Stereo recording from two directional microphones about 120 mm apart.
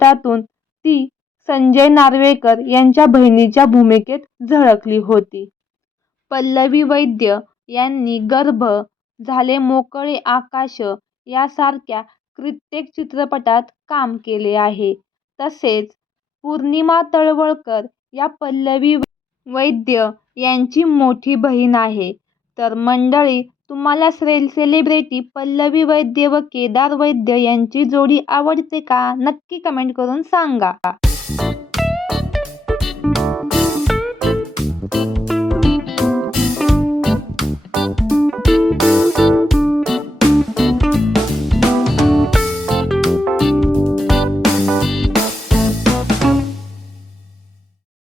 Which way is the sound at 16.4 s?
30° left (ahead or behind).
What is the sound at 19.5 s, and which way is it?
A woman's voice, 25° left (ahead or behind).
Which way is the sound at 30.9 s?
Centre (ahead or behind).